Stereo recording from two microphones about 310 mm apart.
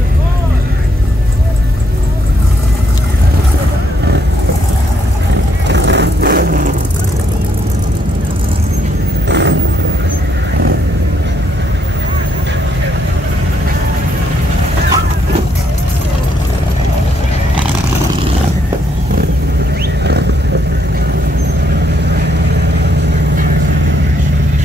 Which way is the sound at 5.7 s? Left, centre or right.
Right.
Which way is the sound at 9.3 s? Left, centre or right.
Right.